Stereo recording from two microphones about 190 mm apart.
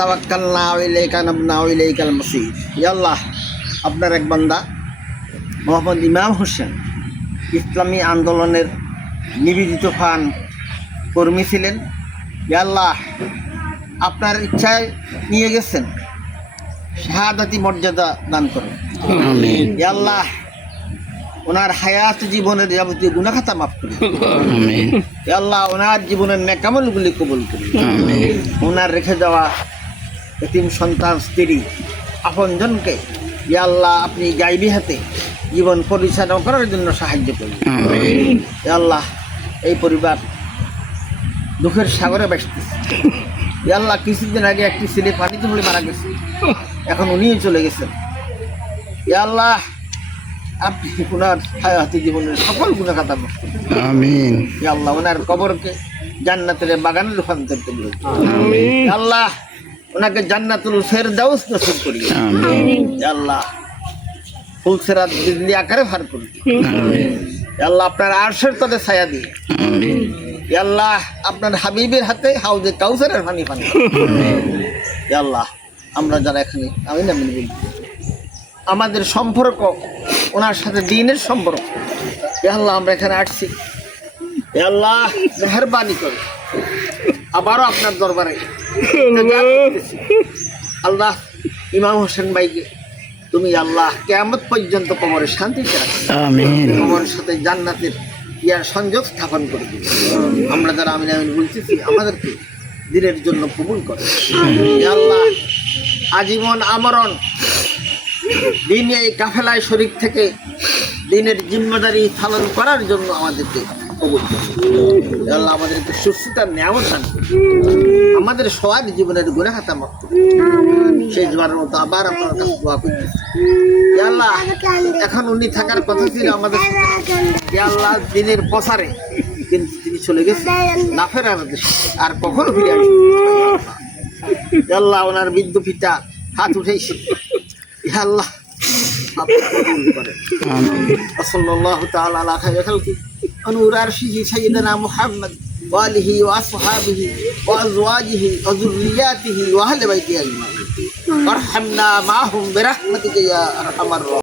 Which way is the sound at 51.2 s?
15° left (ahead or behind).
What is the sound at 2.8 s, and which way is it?
Speech, 20° right (ahead or behind).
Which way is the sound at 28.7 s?
15° left (ahead or behind).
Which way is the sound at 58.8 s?
Centre (ahead or behind).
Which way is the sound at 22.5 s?
40° left (ahead or behind).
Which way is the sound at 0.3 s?
Centre (ahead or behind).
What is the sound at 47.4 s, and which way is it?
A man's voice, 5° left (ahead or behind).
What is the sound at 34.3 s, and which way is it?
Speech, 5° right (ahead or behind).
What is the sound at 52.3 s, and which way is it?
Speech, 35° left (ahead or behind).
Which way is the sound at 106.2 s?
15° right (ahead or behind).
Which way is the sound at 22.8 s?
15° left (ahead or behind).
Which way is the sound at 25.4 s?
25° left (ahead or behind).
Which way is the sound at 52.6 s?
15° left (ahead or behind).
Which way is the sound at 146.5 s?
10° left (ahead or behind).